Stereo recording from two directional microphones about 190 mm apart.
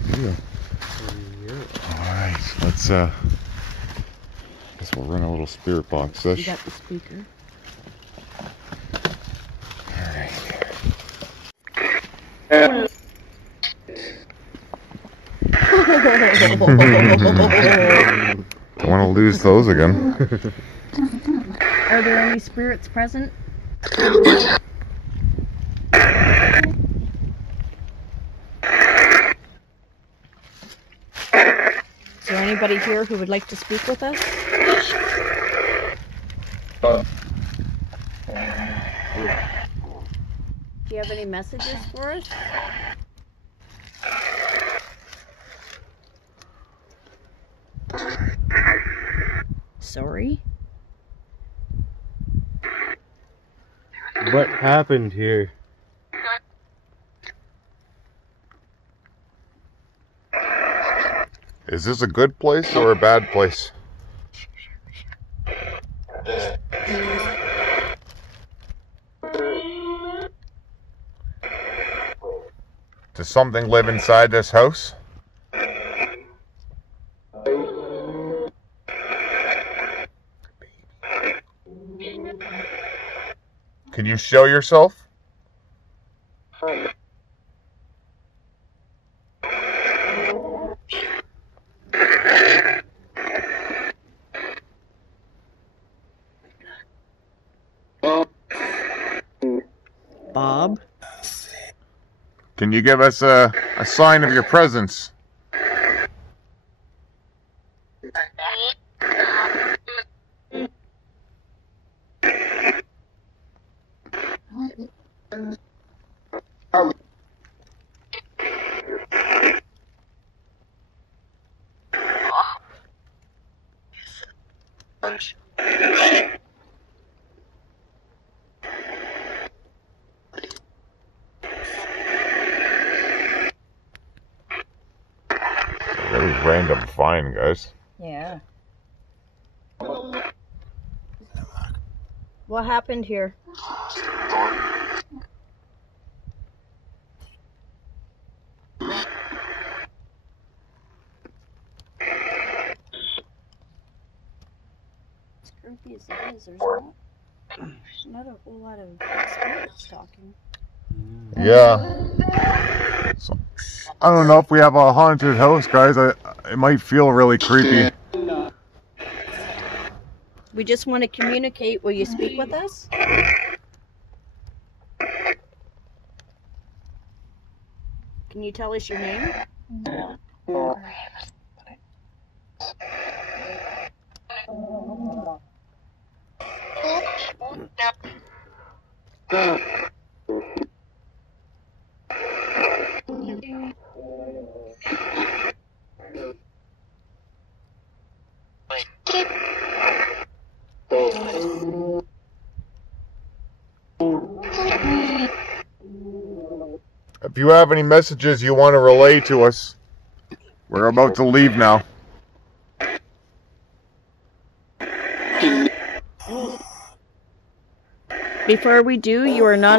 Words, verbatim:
Yeah. All right, let's, uh, I guess we'll run a little spirit box session. You got the speaker. All right. Don't want to lose those again. Are there any spirits present? Is there anybody here who would like to speak with us? Do you have any messages for us? Sorry? What happened here? Is this a good place or a bad place? Does something live inside this house? Can you show yourself? Bob? Can you give us a, a sign of your presence? Very random find, guys. Yeah. What happened here? As creepy as it is, there's not, there's not a whole lot of spirits talking. Yeah. So, I don't know if we have a haunted house, guys. I, it might feel really creepy. We just want to communicate. Will you speak with us? Can you tell us your name? If you have any messages you want to relay to us, we're about to leave now. Before we do, you are not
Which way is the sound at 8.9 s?
25° right (ahead or behind).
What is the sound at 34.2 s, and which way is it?
Neigh, 10° left (ahead or behind).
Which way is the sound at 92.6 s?
10° left (ahead or behind).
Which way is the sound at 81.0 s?
35° left (ahead or behind).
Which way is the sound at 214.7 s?
10° left (ahead or behind).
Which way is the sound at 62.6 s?
35° left (ahead or behind).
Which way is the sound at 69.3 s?
30° left (ahead or behind).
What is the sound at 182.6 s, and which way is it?
Radio, 25° left (ahead or behind).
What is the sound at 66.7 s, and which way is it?
Radio, 35° left (ahead or behind).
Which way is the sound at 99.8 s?
85° left.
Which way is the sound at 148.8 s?
20° right (ahead or behind).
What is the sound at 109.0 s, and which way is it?
Radio, 15° left (ahead or behind).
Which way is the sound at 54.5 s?
25° right (ahead or behind).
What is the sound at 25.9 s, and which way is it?
Radio, 15° left (ahead or behind).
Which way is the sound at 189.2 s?
30° left (ahead or behind).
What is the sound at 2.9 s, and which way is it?
Speech, 55° left (ahead or behind).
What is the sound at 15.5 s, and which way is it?
Speech, 25° left (ahead or behind).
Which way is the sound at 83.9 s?
20° left (ahead or behind).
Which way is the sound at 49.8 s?
65° left (ahead or behind).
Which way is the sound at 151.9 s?
40° left (ahead or behind).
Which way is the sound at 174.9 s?
45° left (ahead or behind).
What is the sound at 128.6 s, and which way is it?
Radio, 20° left (ahead or behind).